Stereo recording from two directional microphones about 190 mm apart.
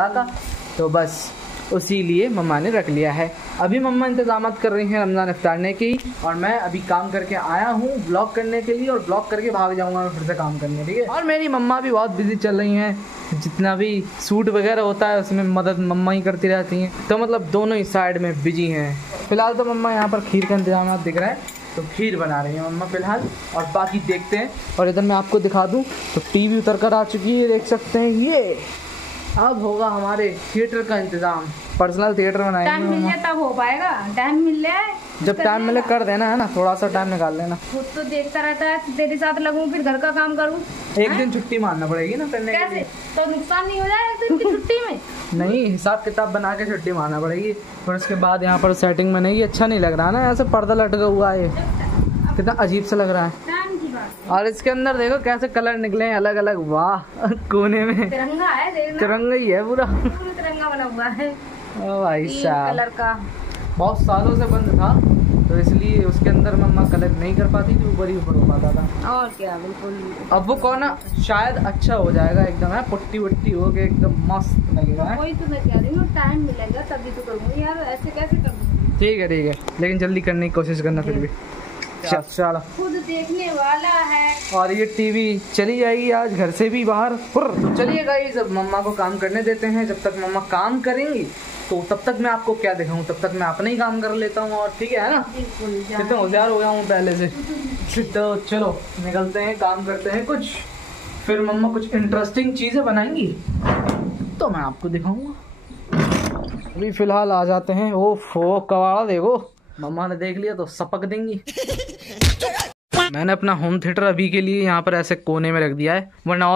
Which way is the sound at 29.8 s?
5° right (ahead or behind).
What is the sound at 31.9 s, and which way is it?
Speech, 20° left (ahead or behind).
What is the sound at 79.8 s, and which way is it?
Speech, 5° left (ahead or behind).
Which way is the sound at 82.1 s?
Centre (ahead or behind).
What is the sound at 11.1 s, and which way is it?
Speech, centre (ahead or behind).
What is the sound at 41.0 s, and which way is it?
Speech, 15° left (ahead or behind).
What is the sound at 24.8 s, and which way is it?
Speech, 20° left (ahead or behind).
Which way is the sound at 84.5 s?
5° right (ahead or behind).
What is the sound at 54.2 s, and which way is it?
Speech, centre (ahead or behind).